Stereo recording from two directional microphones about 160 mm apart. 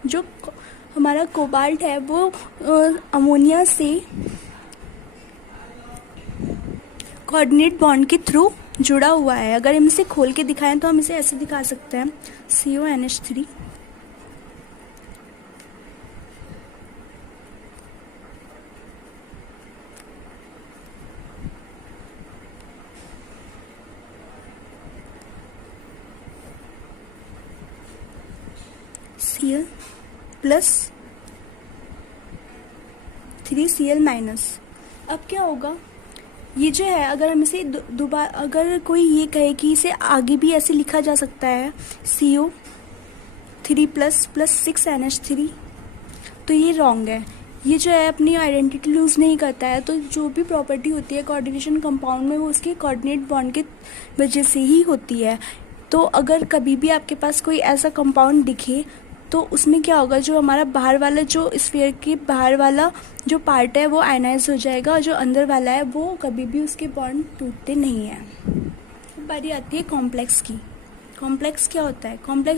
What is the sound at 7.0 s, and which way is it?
A woman's voice, 60° left (ahead or behind).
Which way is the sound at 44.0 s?
75° left (ahead or behind).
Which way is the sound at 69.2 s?
55° left (ahead or behind).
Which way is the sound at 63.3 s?
90° left.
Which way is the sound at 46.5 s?
70° left (ahead or behind).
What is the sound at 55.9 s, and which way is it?
A woman's voice, 65° left (ahead or behind).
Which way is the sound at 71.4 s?
75° left (ahead or behind).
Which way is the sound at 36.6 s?
55° left (ahead or behind).